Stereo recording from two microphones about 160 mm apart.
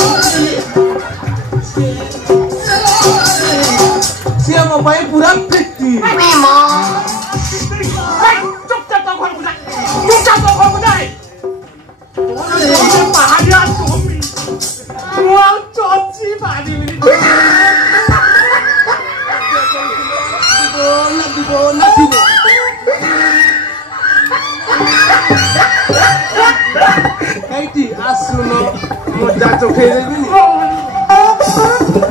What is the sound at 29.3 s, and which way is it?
Chatter, 20° left (ahead or behind).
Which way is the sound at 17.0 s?
25° left (ahead or behind).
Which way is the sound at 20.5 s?
35° left (ahead or behind).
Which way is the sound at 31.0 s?
20° left (ahead or behind).